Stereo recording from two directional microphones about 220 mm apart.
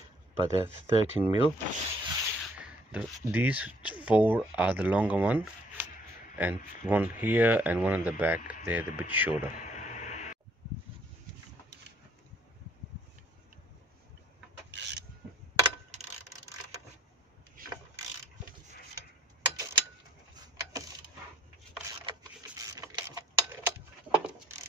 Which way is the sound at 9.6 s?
35° left (ahead or behind).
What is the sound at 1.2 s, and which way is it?
Speech, 30° left (ahead or behind).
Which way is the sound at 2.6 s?
5° right (ahead or behind).